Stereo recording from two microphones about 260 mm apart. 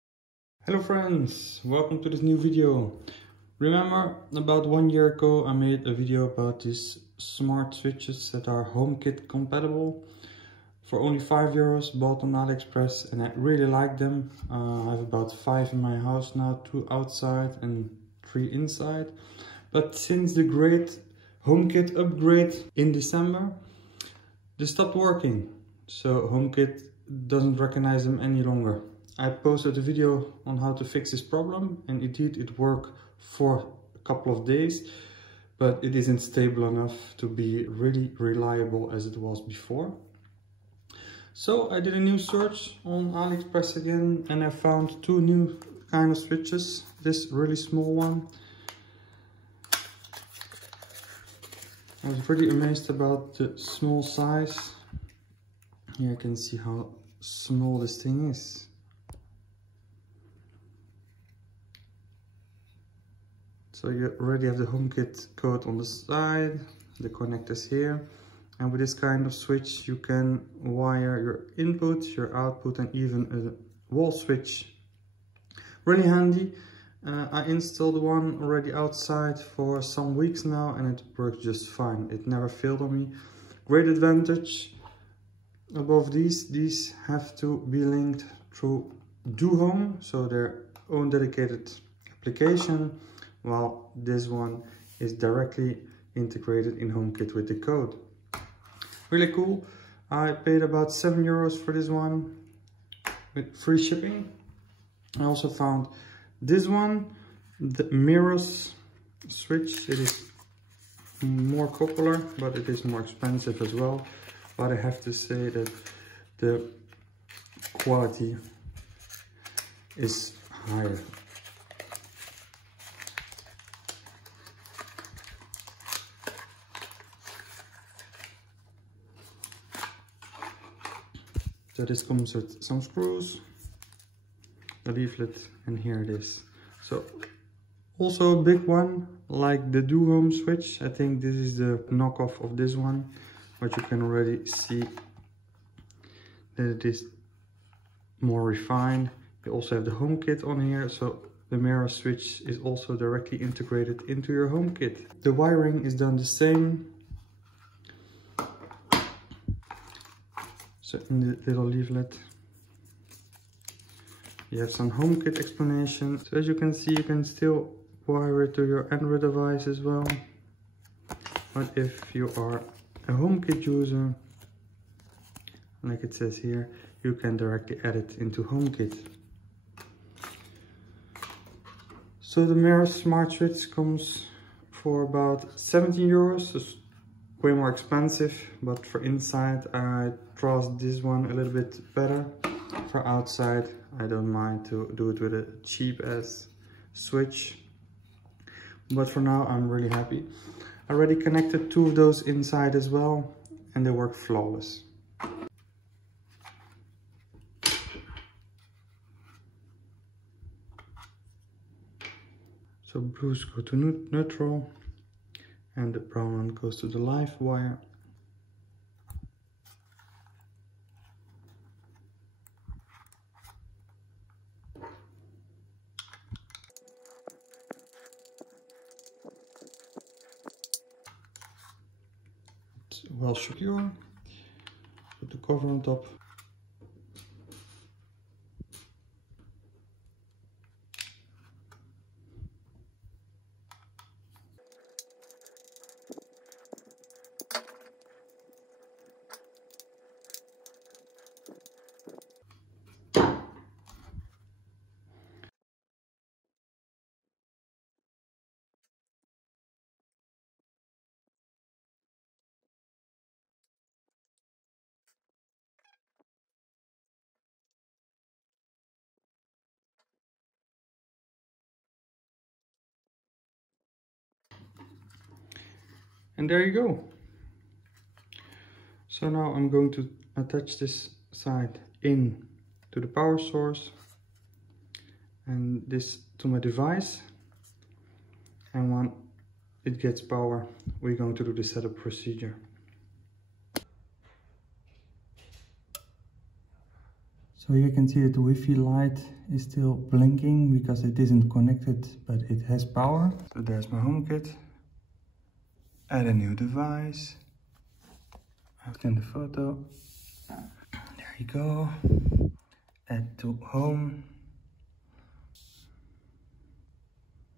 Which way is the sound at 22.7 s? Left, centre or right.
Right.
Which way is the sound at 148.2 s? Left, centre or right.
Centre.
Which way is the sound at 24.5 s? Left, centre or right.
Right.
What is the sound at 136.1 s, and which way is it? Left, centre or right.
Speech, centre.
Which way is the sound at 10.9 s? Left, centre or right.
Right.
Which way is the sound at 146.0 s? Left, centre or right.
Centre.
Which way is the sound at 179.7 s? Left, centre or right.
Centre.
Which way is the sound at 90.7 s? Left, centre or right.
Centre.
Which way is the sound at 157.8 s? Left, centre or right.
Centre.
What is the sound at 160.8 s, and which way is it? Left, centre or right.
Speech, centre.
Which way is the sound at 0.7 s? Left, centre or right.
Centre.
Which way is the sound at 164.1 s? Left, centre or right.
Centre.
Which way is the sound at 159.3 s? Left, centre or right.
Right.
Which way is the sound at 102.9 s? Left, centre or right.
Centre.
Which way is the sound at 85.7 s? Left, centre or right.
Centre.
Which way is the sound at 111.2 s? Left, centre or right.
Centre.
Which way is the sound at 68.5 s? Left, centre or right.
Centre.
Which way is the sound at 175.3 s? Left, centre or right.
Centre.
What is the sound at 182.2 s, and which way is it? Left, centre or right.
Speech, centre.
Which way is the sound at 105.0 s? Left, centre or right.
Centre.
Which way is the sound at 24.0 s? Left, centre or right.
Right.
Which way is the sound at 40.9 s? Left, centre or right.
Right.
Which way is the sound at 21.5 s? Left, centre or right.
Right.